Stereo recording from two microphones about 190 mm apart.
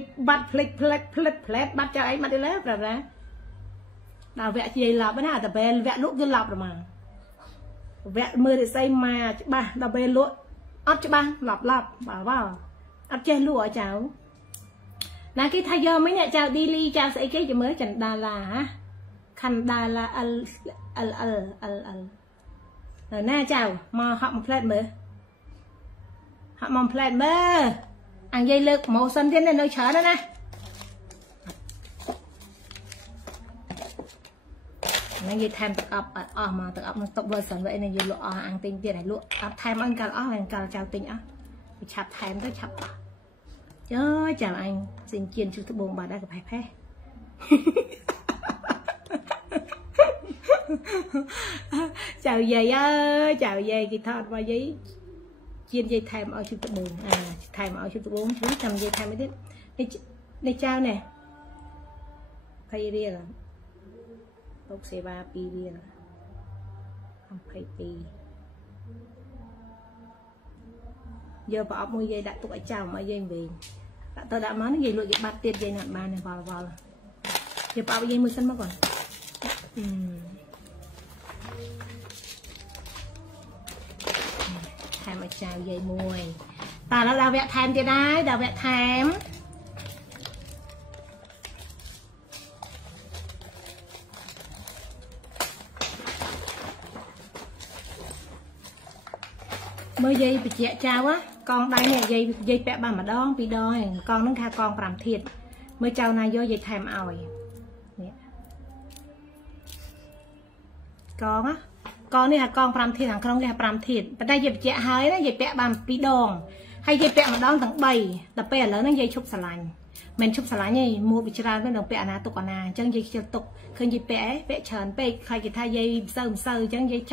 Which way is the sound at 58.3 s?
35° left (ahead or behind).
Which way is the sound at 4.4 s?
5° left (ahead or behind).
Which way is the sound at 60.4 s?
5° left (ahead or behind).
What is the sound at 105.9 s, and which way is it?
A woman's voice, 5° left (ahead or behind).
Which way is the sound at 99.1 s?
20° left (ahead or behind).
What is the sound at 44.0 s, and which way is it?
A woman's voice, 10° left (ahead or behind).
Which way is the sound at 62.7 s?
10° left (ahead or behind).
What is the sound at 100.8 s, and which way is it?
Speech, 5° left (ahead or behind).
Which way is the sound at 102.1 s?
5° left (ahead or behind).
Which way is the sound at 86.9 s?
5° left (ahead or behind).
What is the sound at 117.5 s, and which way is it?
A woman's voice, 5° left (ahead or behind).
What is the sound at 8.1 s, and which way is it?
A woman's voice, 10° left (ahead or behind).